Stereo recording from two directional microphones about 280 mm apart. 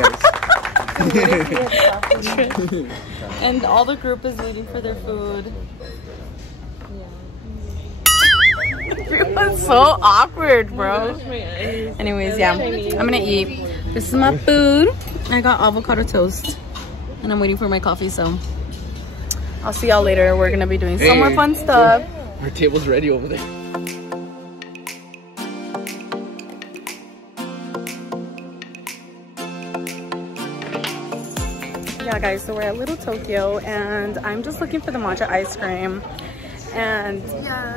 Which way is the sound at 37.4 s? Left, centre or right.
Centre.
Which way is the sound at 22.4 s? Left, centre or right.
Right.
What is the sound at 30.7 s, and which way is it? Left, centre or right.
Music, centre.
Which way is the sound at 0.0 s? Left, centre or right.
Centre.